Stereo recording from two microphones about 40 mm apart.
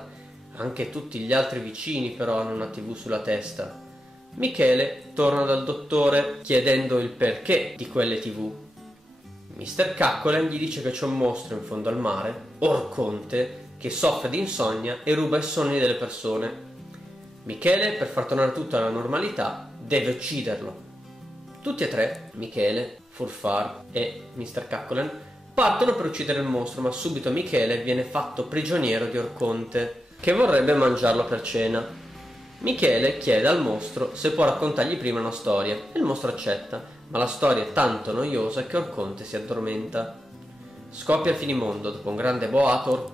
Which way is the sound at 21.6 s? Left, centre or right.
Right.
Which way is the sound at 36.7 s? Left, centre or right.
Right.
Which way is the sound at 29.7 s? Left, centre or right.
Right.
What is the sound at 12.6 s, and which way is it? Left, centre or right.
Speech, right.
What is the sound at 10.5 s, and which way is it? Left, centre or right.
Speech, centre.